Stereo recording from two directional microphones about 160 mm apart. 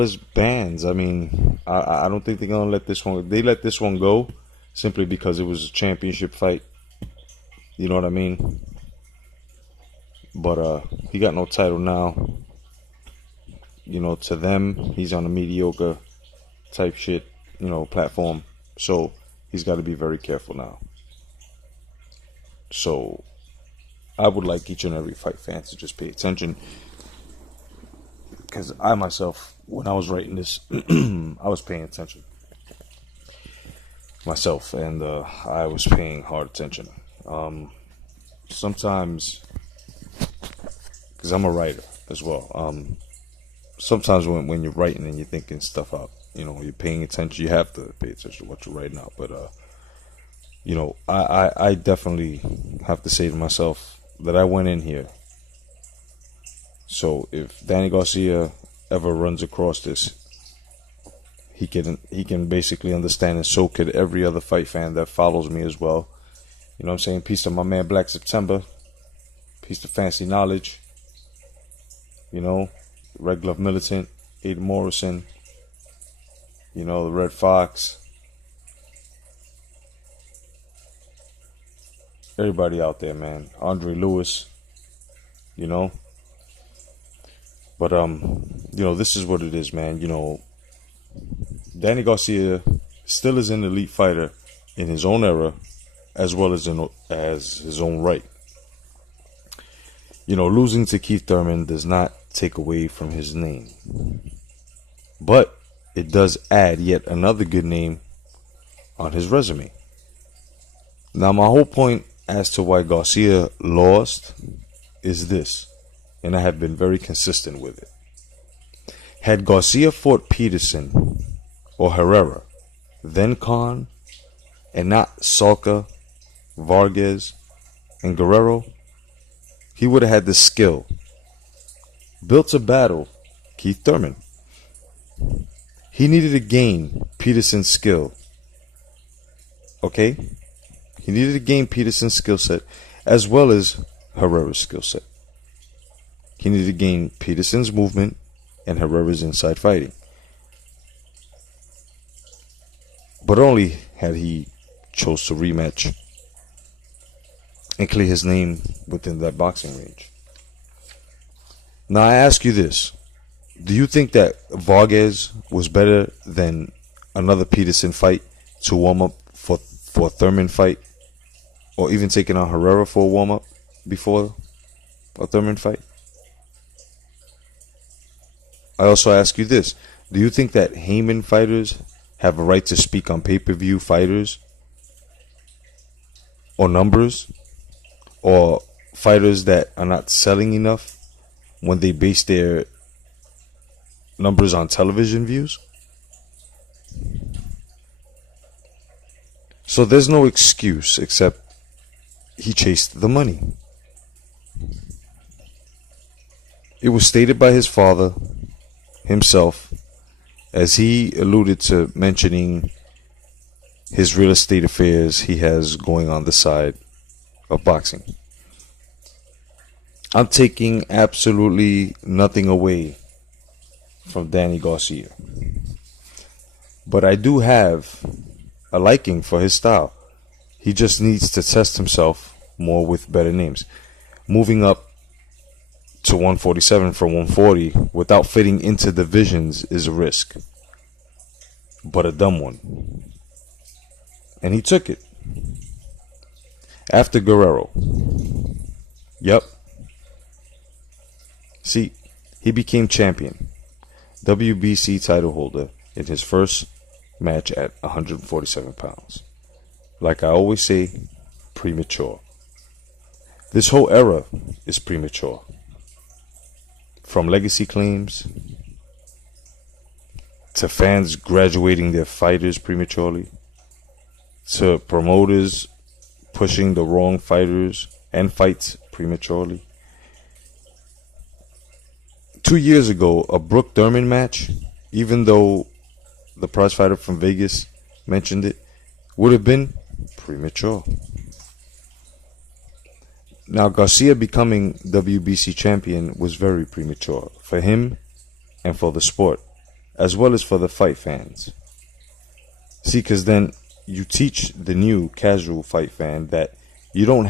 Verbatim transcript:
There's bans. I mean, I, I don't think they're gonna let this one. They let this one go simply because it was a championship fight. You know what I mean? But uh, he got no title now. You know, to them, he's on a mediocre type shit, you know, platform. So he's got to be very careful now. So I would like each and every fight fan to just pay attention, because I myself, when I was writing this, I was paying attention myself, and uh, I was paying hard attention. Um, sometimes, because I'm a writer as well. Um, sometimes when when you're writing and you're thinking stuff out, you know, you're paying attention. You have to pay attention to what you're writing out. But uh, you know, I, I I definitely have to say to myself that I went in here. So if Danny Garcia ever runs across this, he can he can basically understand, and so could every other fight fan that follows me as well. You know what I'm saying? Peace to my man Black September. Peace to Fancy Knowledge. You know, Red Glove Militant, Aiden Morrison. You know, the Red Fox. Everybody out there, man. Andre Lewis. You know. But, um, you know, this is what it is, man. You know, Danny Garcia still is an elite fighter in his own era, as well as in as his own right. You know, losing to Keith Thurman does not take away from his name, but it does add yet another good name on his resume. Now, my whole point as to why Garcia lost is this, and I have been very consistent with it. Had Garcia fought Peterson or Herrera, then Khan, and not Salka, Vargas, and Guerrero, he would have had the skill built to battle Keith Thurman. He needed to gain Peterson's skill. Okay? He needed to gain Peterson's skill set as well as Herrera's skill set. He needed to gain Peterson's movement and Herrera's inside fighting. But only had he chose to rematch and clear his name within that boxing range. Now I ask you this. Do you think that Vargas was better than another Peterson fight to warm up for, for a Thurman fight or even taking on Herrera for a warm-up before a Thurman fight? I also ask you this. Do you think that Haymon fighters have a right to speak on pay-per-view fighters or numbers, or fighters that are not selling enough when they base their numbers on television views? So there's no excuse except he chased the money. It was stated by his father himself, as he alluded to mentioning his real estate affairs he has going on the side of boxing. I'm taking absolutely nothing away from Danny Garcia, but I do have a liking for his style. He just needs to test himself more with better names. Moving up to one forty-seven from one forty without fitting into divisions is a risk, but a dumb one. And he took it. After Guerrero. Yep. See, he became champion, W B C title holder in his first match at one forty-seven pounds. Like I always say, premature. This whole era is premature. From legacy claims to fans graduating their fighters prematurely to promoters pushing the wrong fighters and fights prematurely. Two years ago, a Brooke Thurman match, even though the prize fighter from Vegas mentioned it, would have been premature. Now, Garcia becoming W B C champion was very premature for him and for the sport, as well as for the fight fans. See, because then you teach the new casual fight fan that you don't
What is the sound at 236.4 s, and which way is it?
Speech, 55° left (ahead or behind).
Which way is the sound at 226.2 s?
50° left (ahead or behind).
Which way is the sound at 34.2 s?
40° left (ahead or behind).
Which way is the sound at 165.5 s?
55° left (ahead or behind).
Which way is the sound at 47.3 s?
50° left (ahead or behind).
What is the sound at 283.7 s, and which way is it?
Speech, 50° left (ahead or behind).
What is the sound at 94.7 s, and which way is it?
Speech, 50° left (ahead or behind).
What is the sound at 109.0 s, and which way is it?
Speech, 45° left (ahead or behind).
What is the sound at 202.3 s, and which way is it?
Speech, 55° left (ahead or behind).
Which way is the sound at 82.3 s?
40° left (ahead or behind).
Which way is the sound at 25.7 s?
35° left (ahead or behind).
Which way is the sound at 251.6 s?
55° left (ahead or behind).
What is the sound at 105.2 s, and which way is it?
Speech, 50° left (ahead or behind).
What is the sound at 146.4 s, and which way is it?
Speech, 55° left (ahead or behind).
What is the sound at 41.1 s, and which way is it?
Speech, 50° left (ahead or behind).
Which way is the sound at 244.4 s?
45° left (ahead or behind).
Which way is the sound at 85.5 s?
40° left (ahead or behind).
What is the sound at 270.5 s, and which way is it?
Speech, 55° left (ahead or behind).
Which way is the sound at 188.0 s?
55° left (ahead or behind).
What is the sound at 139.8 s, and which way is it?
Speech, 55° left (ahead or behind).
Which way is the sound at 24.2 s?
45° left (ahead or behind).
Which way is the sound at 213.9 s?
55° left (ahead or behind).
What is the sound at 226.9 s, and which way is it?
Speech, 50° left (ahead or behind).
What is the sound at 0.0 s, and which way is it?
Speech, 50° left (ahead or behind).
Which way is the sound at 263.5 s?
50° left (ahead or behind).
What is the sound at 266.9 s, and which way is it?
Speech, 50° left (ahead or behind).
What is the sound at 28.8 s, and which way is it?
Speech, 35° left (ahead or behind).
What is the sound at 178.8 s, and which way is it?
Speech, 55° left (ahead or behind).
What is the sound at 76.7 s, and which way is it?
Speech, 40° left (ahead or behind).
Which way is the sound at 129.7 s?
50° left (ahead or behind).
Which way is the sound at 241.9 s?
50° left (ahead or behind).